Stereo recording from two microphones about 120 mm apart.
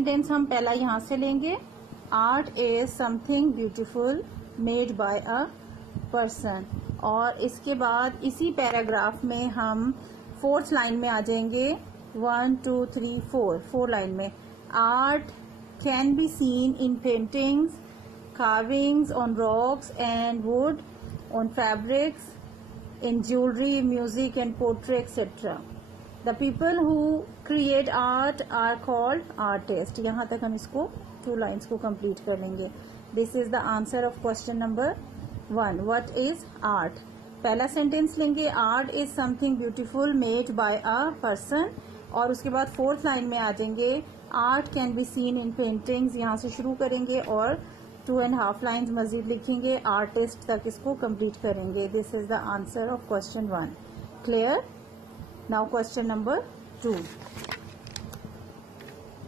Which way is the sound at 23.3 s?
30° right (ahead or behind).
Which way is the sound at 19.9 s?
30° right (ahead or behind).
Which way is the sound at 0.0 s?
40° right (ahead or behind).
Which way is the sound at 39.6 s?
30° right (ahead or behind).